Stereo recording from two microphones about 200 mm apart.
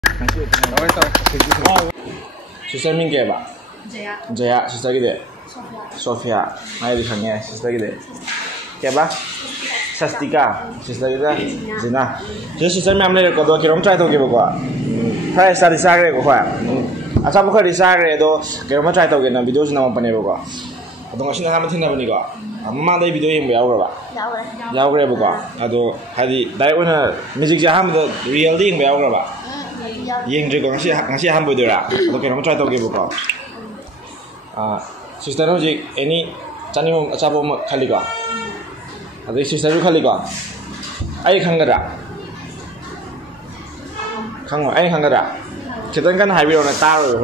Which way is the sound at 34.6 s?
30° right (ahead or behind).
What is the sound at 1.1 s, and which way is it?
Speech, 25° right (ahead or behind).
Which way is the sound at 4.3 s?
25° right (ahead or behind).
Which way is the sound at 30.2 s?
35° right (ahead or behind).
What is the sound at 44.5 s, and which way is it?
Speech, 25° right (ahead or behind).